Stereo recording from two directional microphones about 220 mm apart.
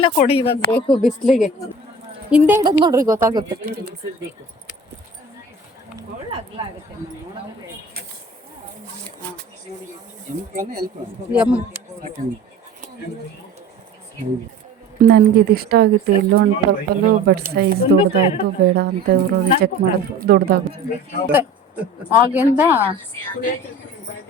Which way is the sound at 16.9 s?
45° right (ahead or behind).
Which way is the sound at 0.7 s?
5° left (ahead or behind).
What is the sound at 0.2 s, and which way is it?
Speech, 25° left (ahead or behind).